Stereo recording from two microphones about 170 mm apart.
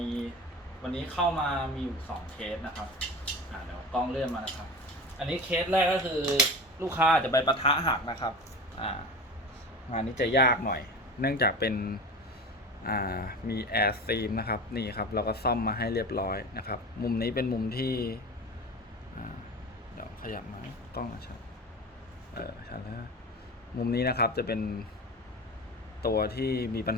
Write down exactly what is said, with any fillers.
มีวันนี้เข้ามามีอยู่สองเคสนะครับอ่าเดี๋ยวกล้องเลื่อนมานะครับอันนี้เคสแรกก็คือลูกค้าจะไปปะทะหักนะครับอ่างานนี้จะยากหน่อยเนื่องจากเป็นอ่ามีแอร์ซีมนะครับนี่ครับเราก็ซ่อมมาให้เรียบร้อยนะครับมุมนี้เป็นมุมที่อ่าเดี๋ยวขยับมากล้องชัดเออชัดแล้วมุมนี้นะครับจะเป็นตัวที่มีปัญ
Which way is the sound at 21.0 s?
65° left (ahead or behind).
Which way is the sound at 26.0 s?
65° left (ahead or behind).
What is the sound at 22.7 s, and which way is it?
Speech, 65° left (ahead or behind).